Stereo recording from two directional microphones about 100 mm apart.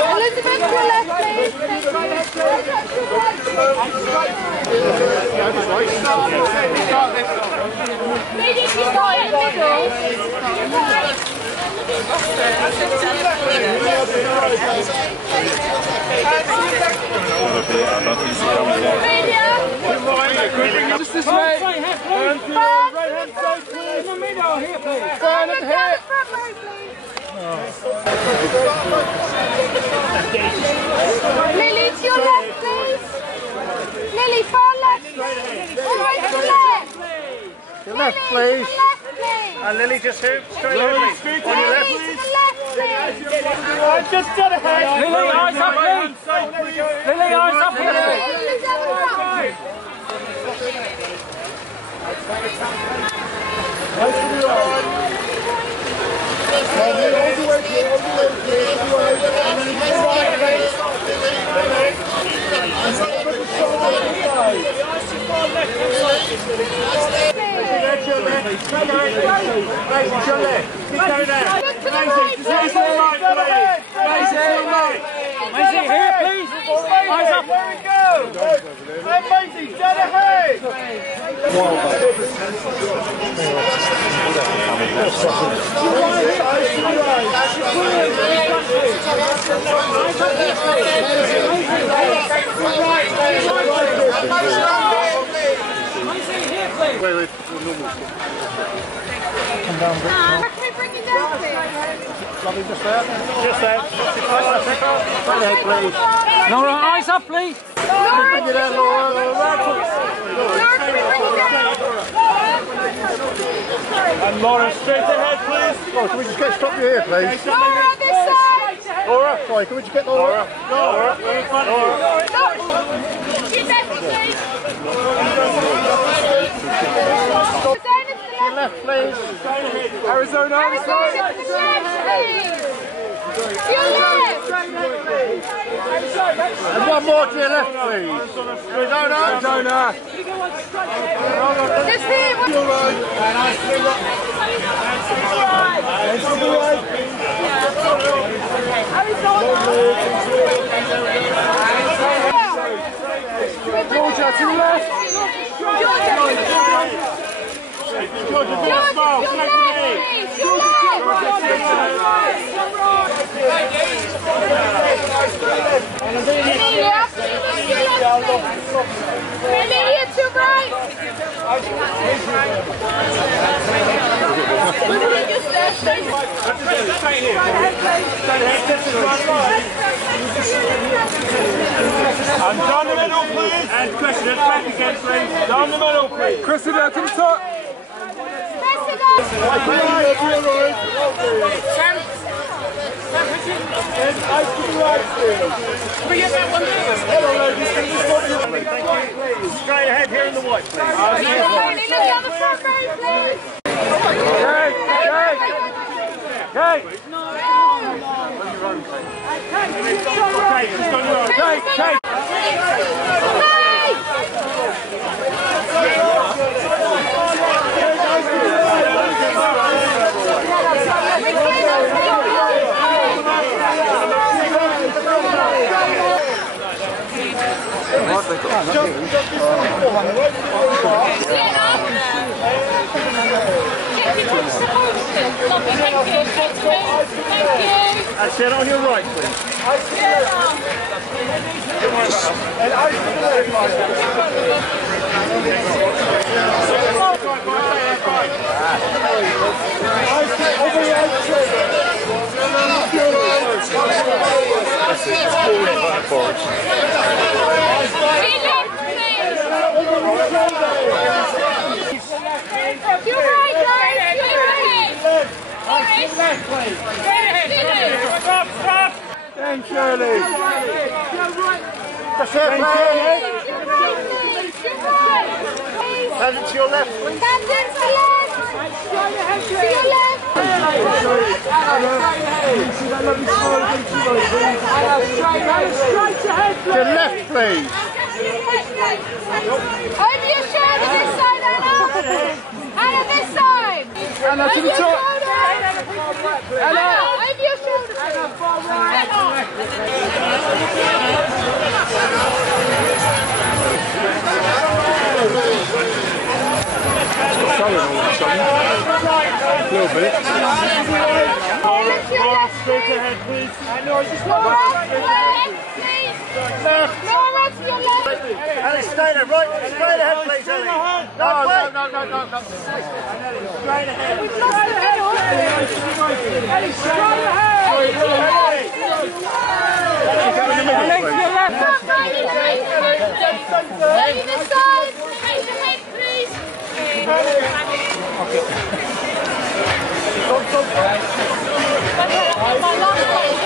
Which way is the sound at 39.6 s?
40° right (ahead or behind).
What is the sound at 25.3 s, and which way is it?
Speech, 25° left (ahead or behind).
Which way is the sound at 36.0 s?
20° left (ahead or behind).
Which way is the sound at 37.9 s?
25° left (ahead or behind).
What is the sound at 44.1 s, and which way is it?
A child's voice, 20° left (ahead or behind).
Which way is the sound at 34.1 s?
20° left (ahead or behind).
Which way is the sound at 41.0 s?
25° left (ahead or behind).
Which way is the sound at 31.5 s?
20° left (ahead or behind).